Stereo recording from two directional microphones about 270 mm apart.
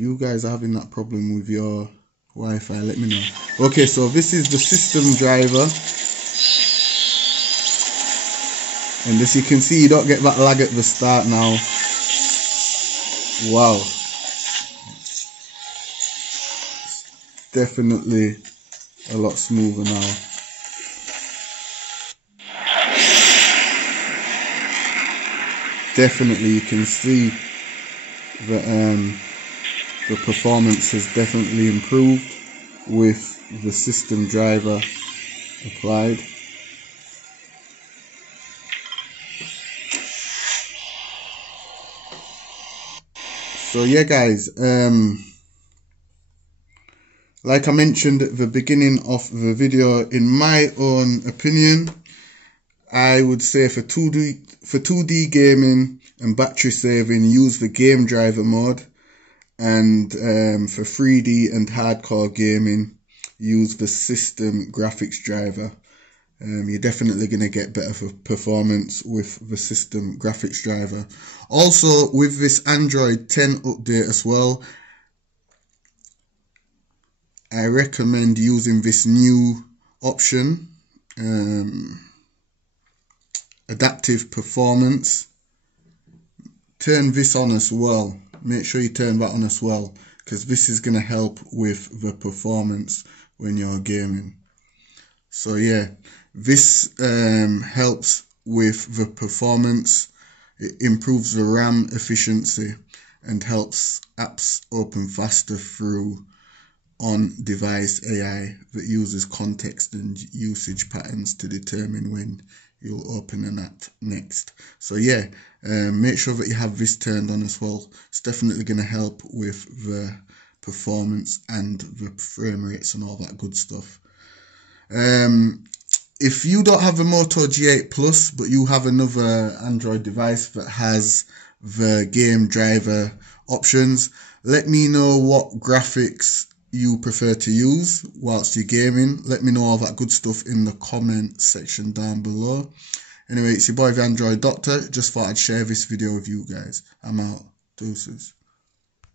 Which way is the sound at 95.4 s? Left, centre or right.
Right.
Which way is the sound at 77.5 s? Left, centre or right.
Right.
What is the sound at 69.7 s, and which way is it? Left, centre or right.
Speech, right.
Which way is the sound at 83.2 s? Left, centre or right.
Right.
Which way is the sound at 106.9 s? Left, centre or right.
Right.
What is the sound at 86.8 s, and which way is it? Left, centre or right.
Speech, right.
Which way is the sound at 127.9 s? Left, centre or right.
Right.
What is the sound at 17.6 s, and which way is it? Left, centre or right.
Speech, right.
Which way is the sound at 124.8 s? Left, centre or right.
Right.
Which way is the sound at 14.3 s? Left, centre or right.
Right.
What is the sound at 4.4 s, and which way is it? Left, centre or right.
Speech, right.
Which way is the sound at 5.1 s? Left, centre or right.
Right.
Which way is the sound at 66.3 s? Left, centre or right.
Right.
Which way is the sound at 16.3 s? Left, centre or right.
Right.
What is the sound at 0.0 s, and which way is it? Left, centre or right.
Speech, right.